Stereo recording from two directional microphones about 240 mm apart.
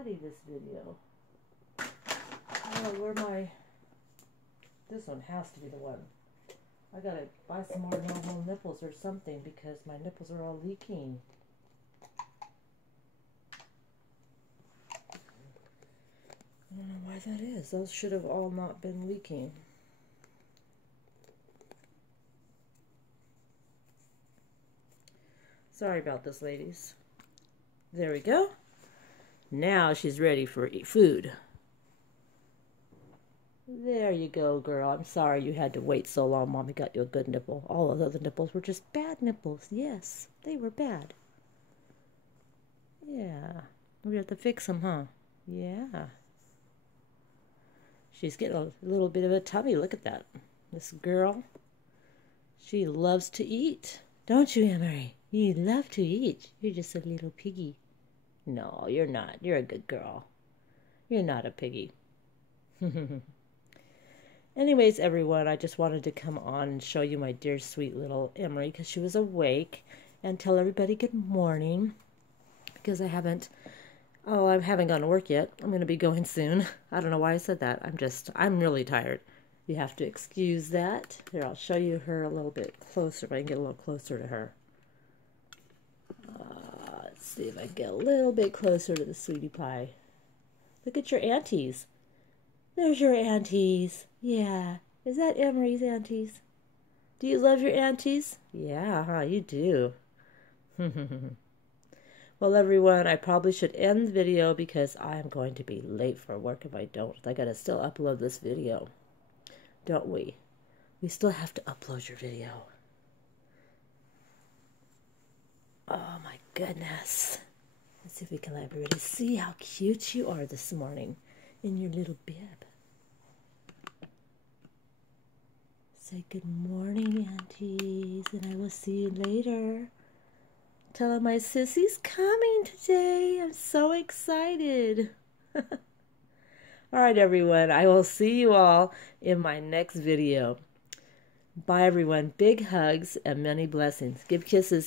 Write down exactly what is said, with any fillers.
this video. I don't know where my, this one has to be the one. I gotta buy some more normal nipples or something because my nipples are all leaking. I don't know why that is. Those should have all not been leaking. Sorry about this, ladies. There we go. Now she's ready for food. There you go, girl. I'm sorry you had to wait so long. Mommy got you a good nipple. All those other nipples were just bad nipples. Yes, they were bad. Yeah. We have to fix them, huh? Yeah. She's getting a little bit of a tummy. Look at that. This girl. She loves to eat. Don't you, Anne-Marie? You love to eat. You're just a little piggy. No, you're not. You're a good girl. You're not a piggy. Anyways, everyone, I just wanted to come on and show you my dear, sweet little Emery because she was awake, and tell everybody good morning because I haven't, oh, I haven't gone to work yet. I'm going to be going soon. I don't know why I said that. I'm just, I'm really tired. You have to excuse that. Here, I'll show you her a little bit closer if I can get a little closer to her. Uh, let's see if I can get a little bit closer to the sweetie pie. Look at your aunties. There's your aunties. Yeah. Is that Emery's aunties? Do you love your aunties? Yeah, huh? You do. Well, everyone, I probably should end the video because I'm going to be late for work if I don't. I got to still upload this video. Don't we? We still have to upload your video. Oh, my goodness. Let's see if we can let everybody see how cute you are this morning in your little bib. Say good morning, aunties, and I will see you later. Tell them my sissy's coming today. I'm so excited. All right, everyone. I will see you all in my next video. Bye, everyone. Big hugs and many blessings. Give kisses.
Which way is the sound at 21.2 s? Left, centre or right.
Left.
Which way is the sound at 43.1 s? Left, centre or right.
Left.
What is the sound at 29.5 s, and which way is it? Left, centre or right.
Speech, left.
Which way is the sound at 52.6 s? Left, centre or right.
Left.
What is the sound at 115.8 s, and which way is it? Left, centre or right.
Speech, left.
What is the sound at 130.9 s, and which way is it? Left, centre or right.
Speech, left.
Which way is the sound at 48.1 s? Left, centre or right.
Left.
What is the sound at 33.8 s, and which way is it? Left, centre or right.
A woman's voice, left.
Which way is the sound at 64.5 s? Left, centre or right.
Left.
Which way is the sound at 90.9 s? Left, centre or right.
Left.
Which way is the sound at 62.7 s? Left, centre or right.
Left.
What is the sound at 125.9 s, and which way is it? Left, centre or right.
Speech, left.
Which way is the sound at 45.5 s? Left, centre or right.
Left.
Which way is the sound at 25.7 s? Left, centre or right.
Left.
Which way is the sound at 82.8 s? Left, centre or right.
Left.